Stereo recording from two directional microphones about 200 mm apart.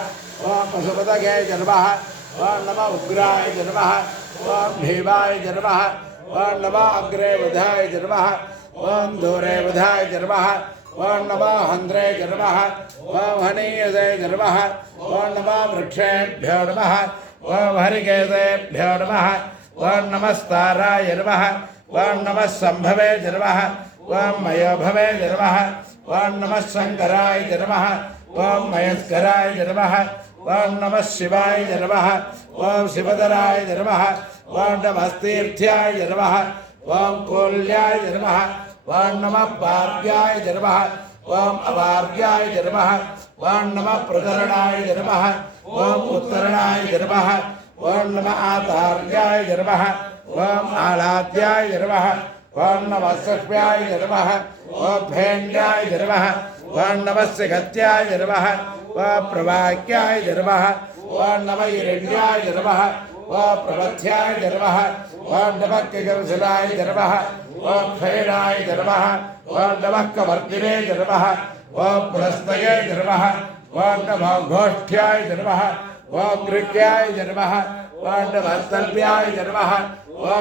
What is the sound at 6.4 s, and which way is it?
A man's voice, 20° right (ahead or behind).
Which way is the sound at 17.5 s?
10° right (ahead or behind).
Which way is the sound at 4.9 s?
15° right (ahead or behind).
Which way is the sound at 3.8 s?
25° right (ahead or behind).